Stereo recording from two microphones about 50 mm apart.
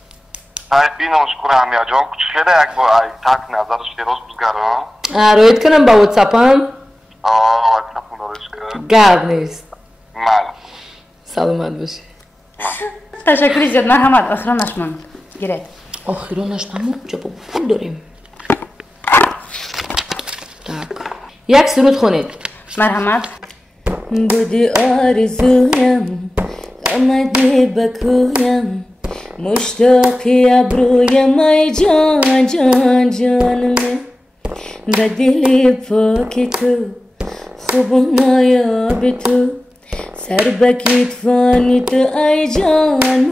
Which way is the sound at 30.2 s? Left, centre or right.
Centre.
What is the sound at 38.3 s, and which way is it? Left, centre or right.
Music, centre.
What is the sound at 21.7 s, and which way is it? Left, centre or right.
Speech, centre.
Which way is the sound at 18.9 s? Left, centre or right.
Left.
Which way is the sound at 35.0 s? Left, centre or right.
Centre.